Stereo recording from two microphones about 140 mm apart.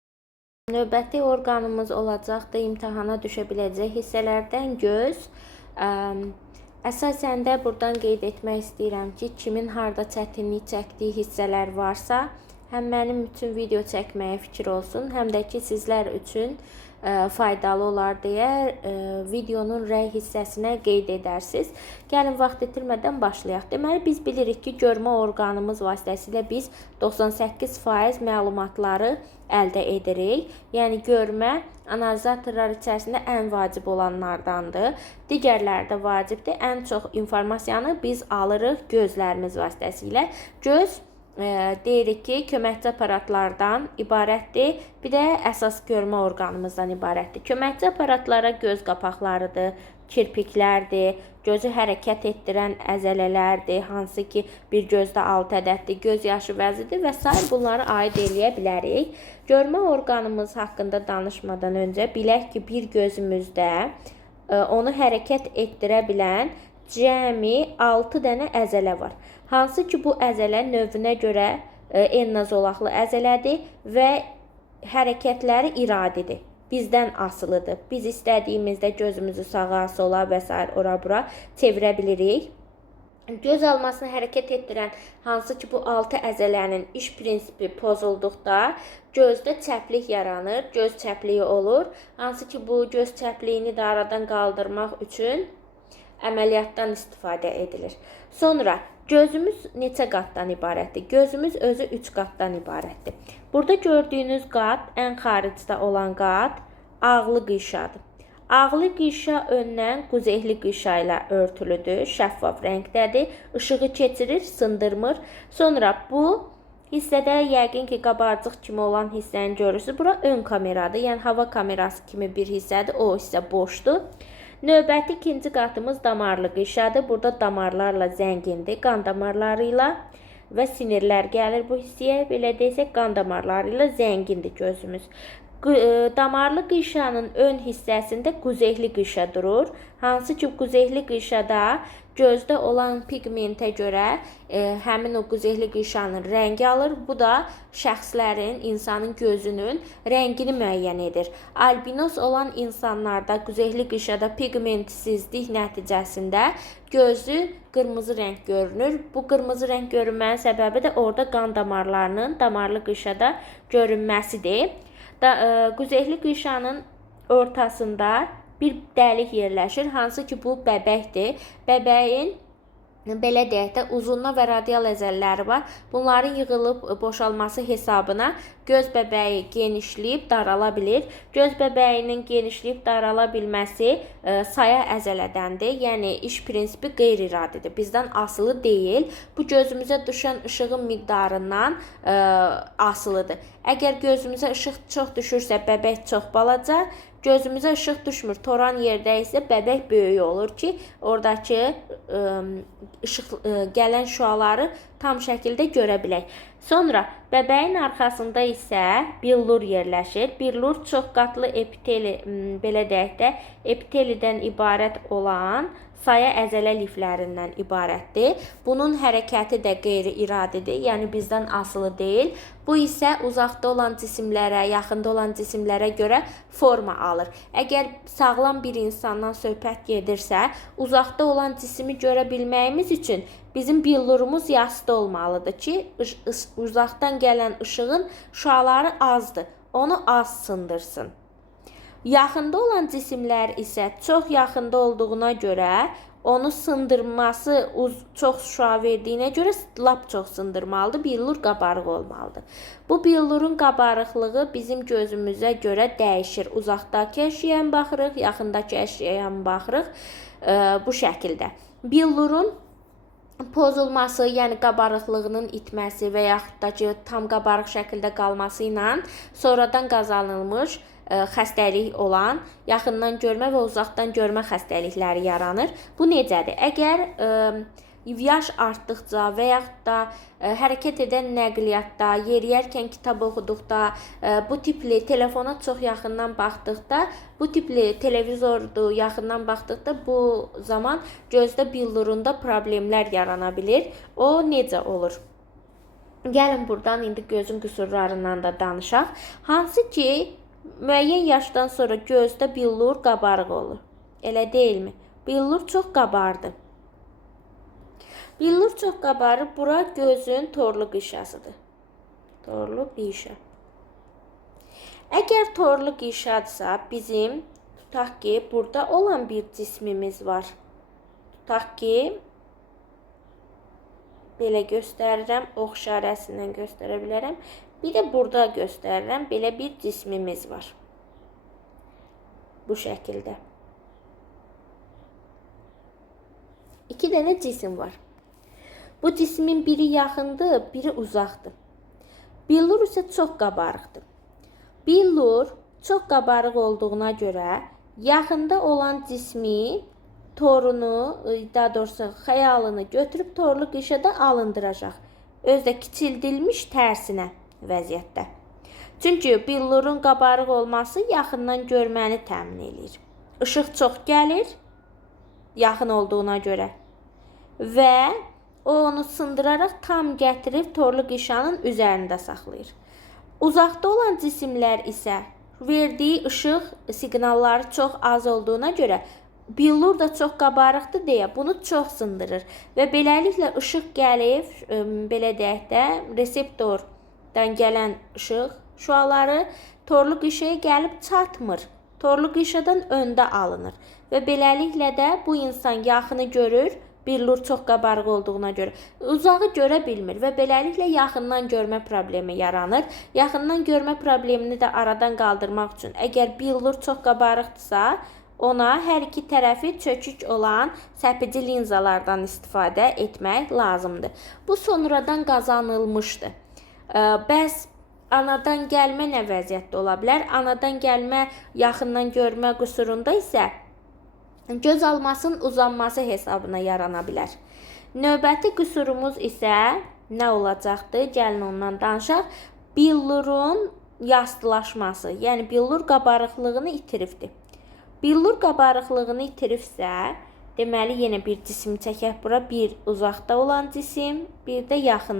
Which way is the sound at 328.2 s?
20° left (ahead or behind).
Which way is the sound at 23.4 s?
20° left (ahead or behind).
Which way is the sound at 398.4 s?
20° left (ahead or behind).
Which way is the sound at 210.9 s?
15° left (ahead or behind).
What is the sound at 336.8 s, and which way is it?
A woman's voice, 25° left (ahead or behind).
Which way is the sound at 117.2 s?
15° left (ahead or behind).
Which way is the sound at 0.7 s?
15° left (ahead or behind).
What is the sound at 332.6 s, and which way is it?
A woman's voice, 20° left (ahead or behind).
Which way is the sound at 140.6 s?
15° left (ahead or behind).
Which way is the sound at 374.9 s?
25° left (ahead or behind).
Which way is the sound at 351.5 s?
25° left (ahead or behind).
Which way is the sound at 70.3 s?
20° left (ahead or behind).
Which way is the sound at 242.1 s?
25° left (ahead or behind).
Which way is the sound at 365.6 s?
25° left (ahead or behind).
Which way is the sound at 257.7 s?
25° left (ahead or behind).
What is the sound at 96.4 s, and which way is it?
A woman's voice, 20° left (ahead or behind).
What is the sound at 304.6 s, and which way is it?
A woman's voice, 20° left (ahead or behind).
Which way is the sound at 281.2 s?
20° left (ahead or behind).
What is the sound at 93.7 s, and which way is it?
A woman's voice, 20° left (ahead or behind).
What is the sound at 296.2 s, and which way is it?
A woman's voice, 15° left (ahead or behind).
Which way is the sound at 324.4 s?
20° left (ahead or behind).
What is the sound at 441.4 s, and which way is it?
A woman's voice, 20° left (ahead or behind).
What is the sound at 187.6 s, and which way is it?
A woman's voice, 20° left (ahead or behind).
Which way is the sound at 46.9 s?
10° left (ahead or behind).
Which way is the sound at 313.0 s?
25° left (ahead or behind).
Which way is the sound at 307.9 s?
25° left (ahead or behind).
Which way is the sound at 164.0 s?
15° left (ahead or behind).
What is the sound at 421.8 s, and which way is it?
A woman's voice, 20° left (ahead or behind).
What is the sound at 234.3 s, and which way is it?
A woman's voice, 25° left (ahead or behind).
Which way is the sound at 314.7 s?
25° left (ahead or behind).